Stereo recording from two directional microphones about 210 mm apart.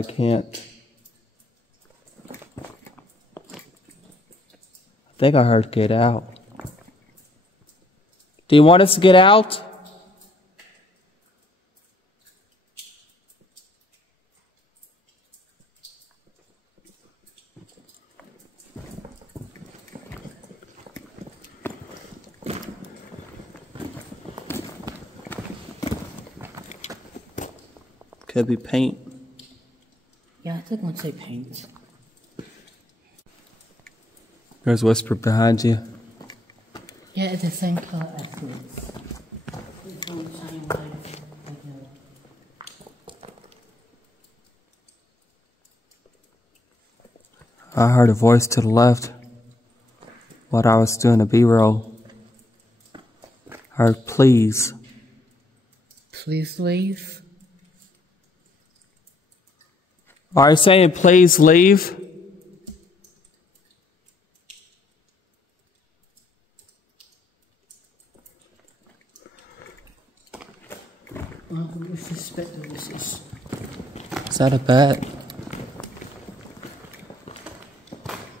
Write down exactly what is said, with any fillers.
I can't. I think I heard get out. Do you want us to get out? Could be paint. Yeah, I think I'd say paint. There's Whisper behind you. Yeah, it's the same color as this. It's all the same way. I heard a voice to the left while I was doing a B-roll. I heard please. Please leave? Are you saying please leave? Well, we suspect that this is. Is that a bat?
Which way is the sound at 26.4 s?
10° right (ahead or behind).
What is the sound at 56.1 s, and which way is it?
Speech, 50° right (ahead or behind).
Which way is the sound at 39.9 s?
20° left (ahead or behind).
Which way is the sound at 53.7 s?
10° left (ahead or behind).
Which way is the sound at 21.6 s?
10° left (ahead or behind).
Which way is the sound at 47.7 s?
15° left (ahead or behind).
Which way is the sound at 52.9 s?
25° right (ahead or behind).